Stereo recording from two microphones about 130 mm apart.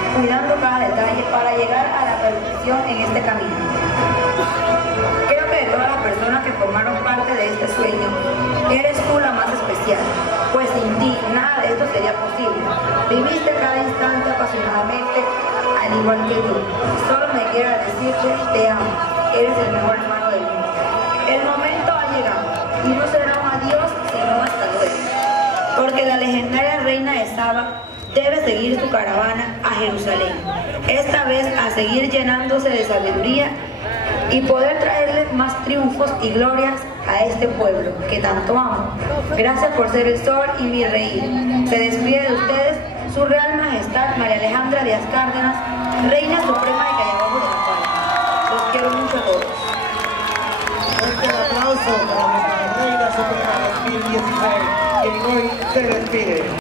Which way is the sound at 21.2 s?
30° right (ahead or behind).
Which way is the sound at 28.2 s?
25° right (ahead or behind).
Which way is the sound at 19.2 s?
35° right (ahead or behind).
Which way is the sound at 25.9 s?
25° right (ahead or behind).